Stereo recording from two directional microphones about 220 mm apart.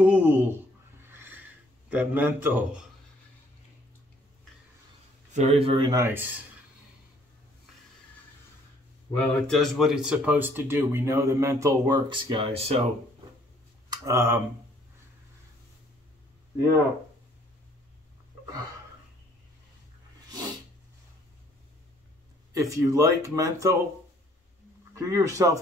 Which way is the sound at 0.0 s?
10° right (ahead or behind).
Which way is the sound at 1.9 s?
5° right (ahead or behind).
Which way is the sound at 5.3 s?
30° right (ahead or behind).